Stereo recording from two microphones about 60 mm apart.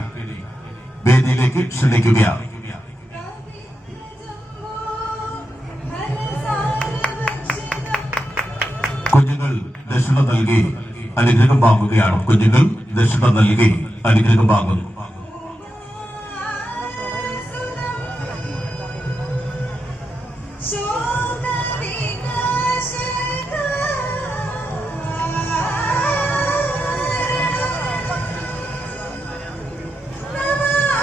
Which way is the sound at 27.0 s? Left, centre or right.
Left.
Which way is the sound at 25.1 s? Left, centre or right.
Left.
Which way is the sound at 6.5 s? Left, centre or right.
Left.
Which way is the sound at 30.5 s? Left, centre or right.
Left.